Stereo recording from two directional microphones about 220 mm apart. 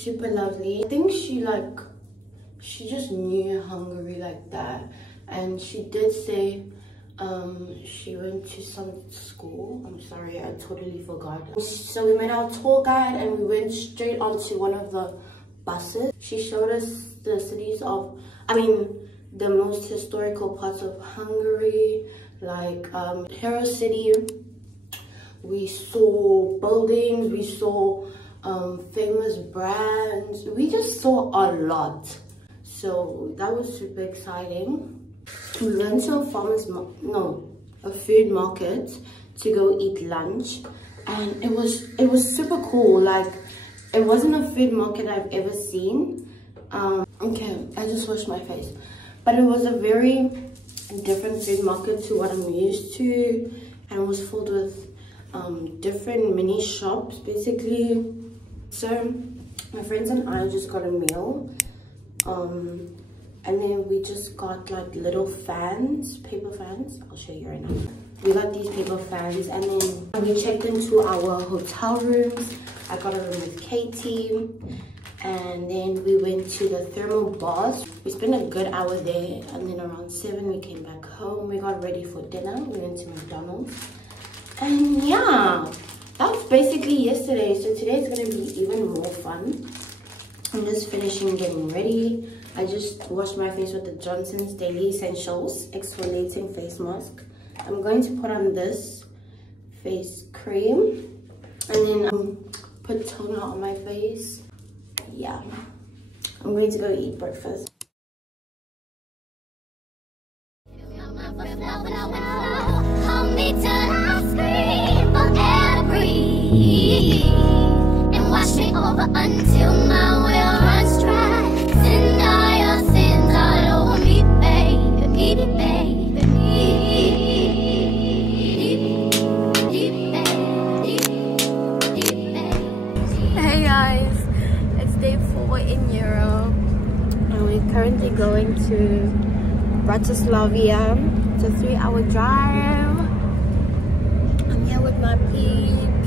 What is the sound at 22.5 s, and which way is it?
Speech, 10° left (ahead or behind).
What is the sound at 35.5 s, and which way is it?
Speech, 10° left (ahead or behind).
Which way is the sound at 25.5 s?
10° left (ahead or behind).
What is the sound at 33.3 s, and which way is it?
Speech, 5° left (ahead or behind).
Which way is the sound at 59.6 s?
10° left (ahead or behind).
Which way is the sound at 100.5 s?
10° left (ahead or behind).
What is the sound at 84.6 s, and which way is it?
A woman's voice, 5° left (ahead or behind).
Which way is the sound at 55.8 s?
5° left (ahead or behind).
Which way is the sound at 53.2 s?
5° left (ahead or behind).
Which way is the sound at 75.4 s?
5° left (ahead or behind).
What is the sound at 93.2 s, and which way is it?
A woman's voice, 10° left (ahead or behind).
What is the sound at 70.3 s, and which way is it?
A woman's voice, 10° left (ahead or behind).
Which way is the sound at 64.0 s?
10° left (ahead or behind).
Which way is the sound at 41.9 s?
15° left (ahead or behind).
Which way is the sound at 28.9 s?
5° left (ahead or behind).